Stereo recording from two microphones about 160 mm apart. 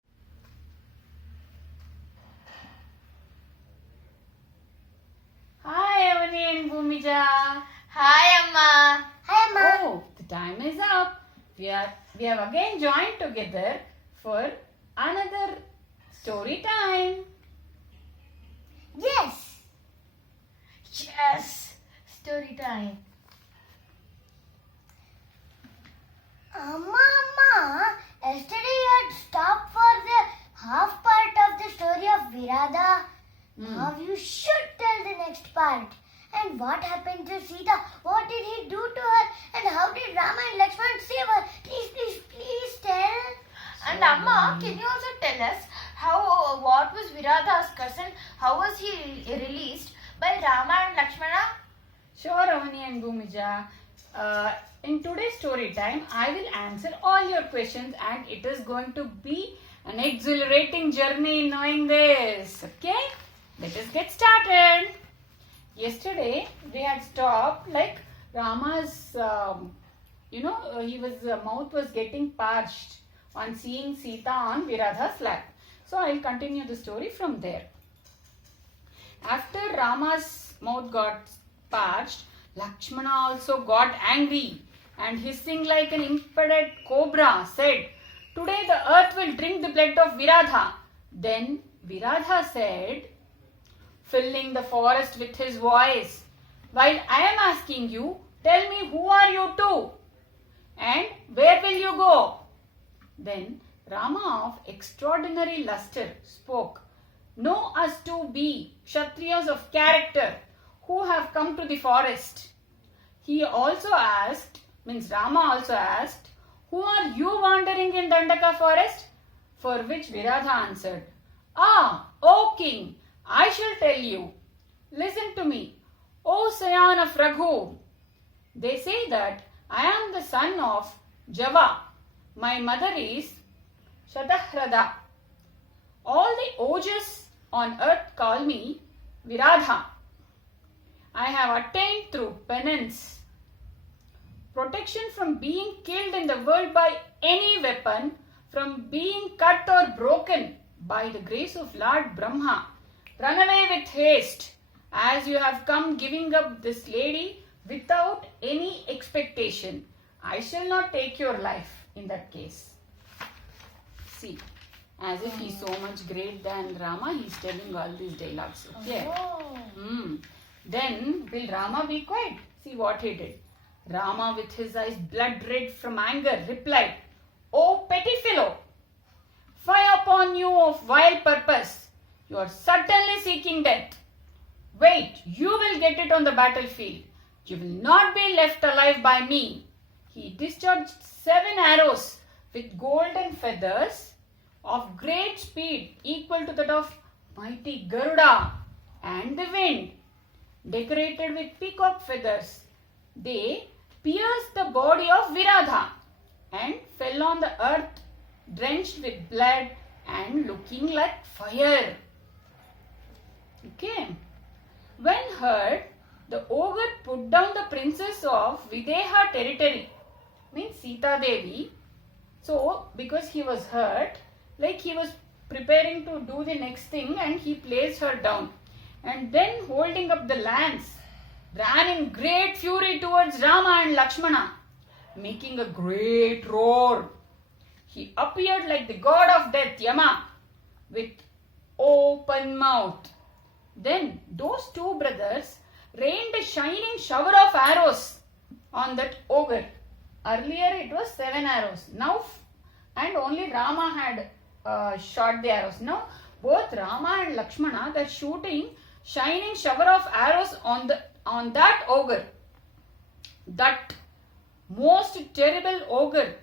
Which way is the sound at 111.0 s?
20° left (ahead or behind).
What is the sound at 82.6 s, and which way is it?
A woman's voice, 25° left (ahead or behind).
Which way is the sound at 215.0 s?
20° left (ahead or behind).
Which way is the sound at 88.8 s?
20° left (ahead or behind).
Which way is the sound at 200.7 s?
20° left (ahead or behind).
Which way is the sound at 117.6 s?
20° left (ahead or behind).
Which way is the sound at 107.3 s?
20° left (ahead or behind).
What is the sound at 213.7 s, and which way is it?
Speech, 20° left (ahead or behind).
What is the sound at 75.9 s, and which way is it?
A woman's voice, 25° left (ahead or behind).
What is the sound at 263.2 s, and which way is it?
A woman's voice, 20° left (ahead or behind).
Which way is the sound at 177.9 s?
20° left (ahead or behind).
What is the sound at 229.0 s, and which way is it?
A woman's voice, 20° left (ahead or behind).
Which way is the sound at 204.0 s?
20° left (ahead or behind).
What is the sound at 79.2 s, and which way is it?
A woman's voice, 25° left (ahead or behind).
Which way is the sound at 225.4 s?
20° left (ahead or behind).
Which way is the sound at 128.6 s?
20° left (ahead or behind).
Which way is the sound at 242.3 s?
20° left (ahead or behind).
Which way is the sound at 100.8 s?
25° left (ahead or behind).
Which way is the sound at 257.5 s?
20° left (ahead or behind).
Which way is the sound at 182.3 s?
20° left (ahead or behind).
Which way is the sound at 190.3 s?
20° left (ahead or behind).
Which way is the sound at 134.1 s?
20° left (ahead or behind).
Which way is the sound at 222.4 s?
20° left (ahead or behind).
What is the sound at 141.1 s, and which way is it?
A woman's voice, 20° left (ahead or behind).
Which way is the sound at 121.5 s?
20° left (ahead or behind).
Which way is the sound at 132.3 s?
20° left (ahead or behind).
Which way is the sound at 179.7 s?
20° left (ahead or behind).